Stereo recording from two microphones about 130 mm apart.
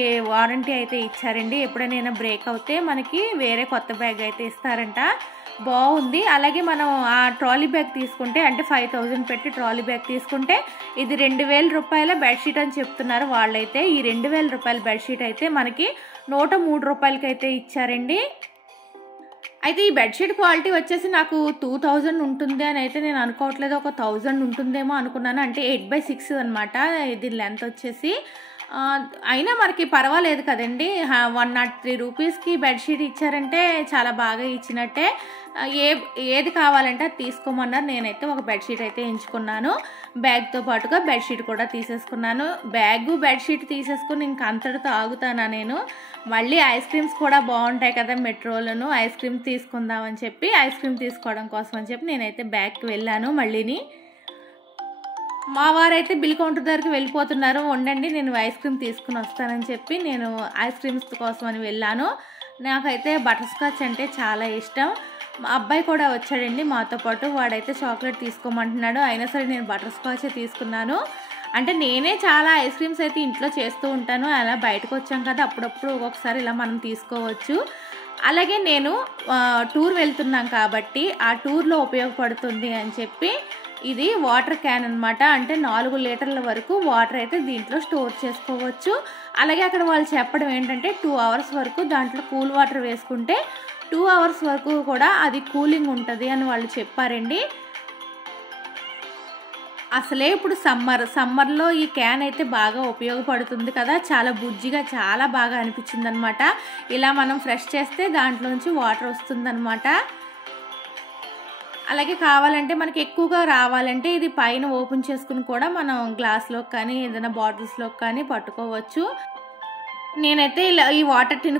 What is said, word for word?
Warranty అయితే ఇచ్చారండి. ఎప్పుడైనా బ్రేక్ అవుతే మనకి వేరే కొత్త బ్యాగ్ అయితే ఇస్తారంట. బాగుంది. అలాగే మనం ఆ ట్రాలీ బ్యాగ్ తీసుకుంటే అంటే ఫైవ్ థౌజండ్ పెట్టి ట్రాలీ బ్యాగ్ తీసుకుంటే ఇది రెండు వేల రూపాయల బెడ్షీట్ అని చెప్తున్నారు వాళ్ళైతే. ఈ రెండు వేల రూపాయల బెడ్షీట్ అయితే మనకి నూట మూడు రూపాయలకి అయితే ఇచ్చారండి. అయితే ఈ బెడ్షీట్ క్వాలిటీ వచ్చేసి నాకు టూ థౌజండ్ ఉంటుంది అని అయితే నేను అనుకోవట్లేదు, ఒక థౌజండ్ ఉంటుందేమో అనుకున్నాను. అంటే ఎయిట్ బై సిక్స్ అనమాట ఇది లెంత్ వచ్చేసి. అయినా మనకి పర్వాలేదు కదండి. వన్ నాట్ త్రీ రూపీస్కి బెడ్షీట్ ఇచ్చారంటే చాలా బాగా ఇచ్చినట్టే. ఏ ఏది కావాలంటే అది తీసుకోమన్నారు. నేనైతే ఒక బెడ్షీట్ అయితే ఎంచుకున్నాను. బ్యాగ్తో పాటుగా బెడ్షీట్ కూడా తీసేసుకున్నాను. బ్యాగు బెడ్షీట్ తీసేసుకుని ఇంక అంతటితో ఆగుతానా నేను. మళ్ళీ ఐస్ క్రీమ్స్ కూడా బాగుంటాయి కదా మెట్రోలను, ఐస్ క్రీమ్ తీసుకుందామని చెప్పి ఐస్ క్రీమ్ తీసుకోవడం కోసం అని చెప్పి నేనైతే బ్యాగ్కి వెళ్ళాను. మళ్ళీని మా వారైతే బిల్ కౌంటర్ దగ్గరికి వెళ్ళిపోతున్నారు. ఉండండి నేను ఐస్ క్రీమ్ తీసుకుని వస్తానని చెప్పి నేను ఐస్ క్రీమ్స్ కోసం అని వెళ్ళాను. నాకైతే బటర్ స్కాచ్ అంటే చాలా ఇష్టం. మా అబ్బాయి కూడా వచ్చాడండి మాతో పాటు. వాడైతే చాక్లెట్ తీసుకోమంటున్నాడు. అయినా సరే నేను బటర్ స్కాచే తీసుకున్నాను. అంటే నేనే చాలా ఐస్ క్రీమ్స్ అయితే ఇంట్లో చేస్తూ ఉంటాను. అలా బయటకు వచ్చాం కదా అప్పుడప్పుడు ఒక్కొక్కసారి ఇలా మనం తీసుకోవచ్చు. అలాగే నేను టూర్ వెళ్తున్నాం కాబట్టి ఆ టూర్లో ఉపయోగపడుతుంది అని చెప్పి ఇది వాటర్ క్యాన్ అనమాట. అంటే నాలుగు లీటర్ల వరకు వాటర్ అయితే దీంట్లో స్టోర్ చేసుకోవచ్చు. అలాగే అక్కడ వాళ్ళు చెప్పడం ఏంటంటే టూ అవర్స్ వరకు దాంట్లో కూల్ వాటర్ వేసుకుంటే టూ అవర్స్ వరకు కూడా అది కూలింగ్ ఉంటుంది అని వాళ్ళు చెప్పారండి. అసలే ఇప్పుడు సమ్మర్ సమ్మర్లో ఈ క్యాన్ అయితే బాగా ఉపయోగపడుతుంది కదా. చాలా బుజ్జిగా చాలా బాగా అనిపించింది అనమాట. ఇలా మనం ఫ్రెష్ చేస్తే దాంట్లోంచి వాటర్ వస్తుందన్నమాట. అలాగే కావాలంటే మనకి ఎక్కువగా రావాలంటే ఇది పైన ఓపెన్ చేసుకుని కూడా మనం గ్లాస్లోకి కానీ ఏదైనా బాటిల్స్లోకి కానీ పట్టుకోవచ్చు. నేనైతే ఇలా ఈ వాటర్ టిన్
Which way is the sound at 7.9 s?
30° right (ahead or behind).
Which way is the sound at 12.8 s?
30° right (ahead or behind).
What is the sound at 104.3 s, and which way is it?
A woman's voice, 30° right (ahead or behind).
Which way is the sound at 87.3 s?
30° right (ahead or behind).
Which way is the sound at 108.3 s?
30° right (ahead or behind).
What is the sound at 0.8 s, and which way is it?
Speech, 30° right (ahead or behind).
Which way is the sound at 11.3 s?
15° left (ahead or behind).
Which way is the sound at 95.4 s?
30° right (ahead or behind).